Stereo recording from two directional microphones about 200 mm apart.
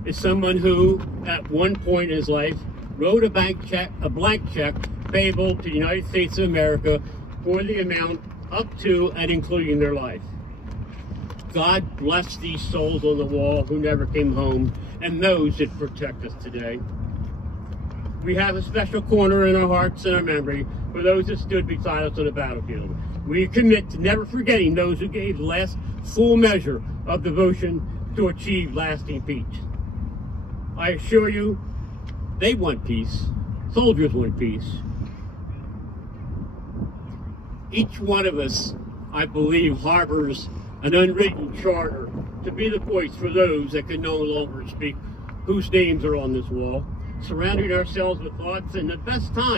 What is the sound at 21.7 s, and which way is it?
Speech, 40° right (ahead or behind).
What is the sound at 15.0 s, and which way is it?
Speech, 40° right (ahead or behind).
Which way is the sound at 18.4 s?
45° right (ahead or behind).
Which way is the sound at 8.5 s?
45° right (ahead or behind).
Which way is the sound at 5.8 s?
40° right (ahead or behind).